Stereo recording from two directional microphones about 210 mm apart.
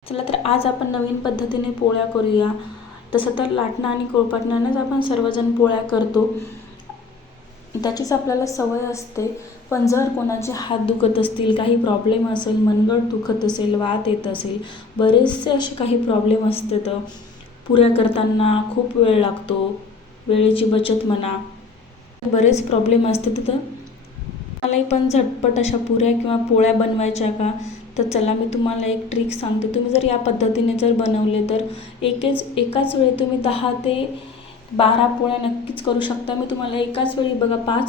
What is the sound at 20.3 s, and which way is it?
A woman's voice, 25° left (ahead or behind).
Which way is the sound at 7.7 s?
20° left (ahead or behind).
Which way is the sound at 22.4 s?
30° left (ahead or behind).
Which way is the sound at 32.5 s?
25° left (ahead or behind).